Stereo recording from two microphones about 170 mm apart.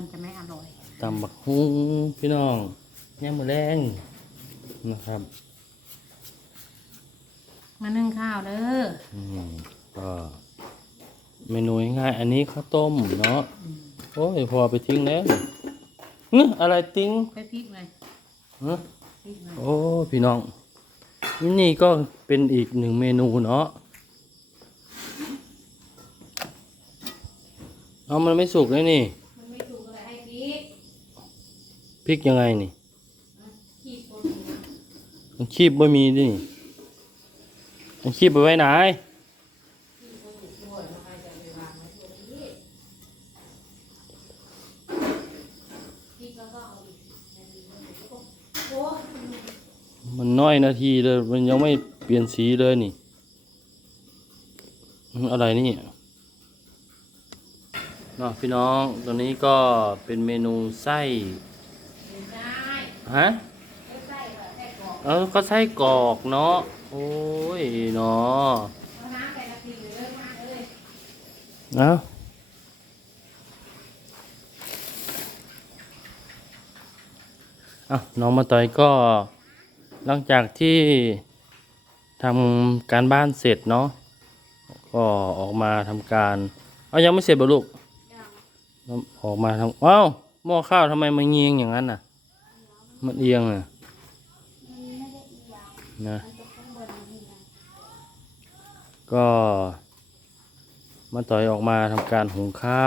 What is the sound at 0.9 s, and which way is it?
Speech, 15° left (ahead or behind).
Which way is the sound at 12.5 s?
25° left (ahead or behind).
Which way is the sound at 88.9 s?
5° right (ahead or behind).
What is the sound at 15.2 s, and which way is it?
Speech, 55° left (ahead or behind).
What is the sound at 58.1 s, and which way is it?
Speech, centre (ahead or behind).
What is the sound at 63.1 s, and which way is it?
Speech, 25° right (ahead or behind).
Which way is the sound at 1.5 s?
30° left (ahead or behind).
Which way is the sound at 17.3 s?
Centre (ahead or behind).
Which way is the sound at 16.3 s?
30° left (ahead or behind).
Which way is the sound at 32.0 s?
5° right (ahead or behind).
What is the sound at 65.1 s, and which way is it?
Speech, 10° right (ahead or behind).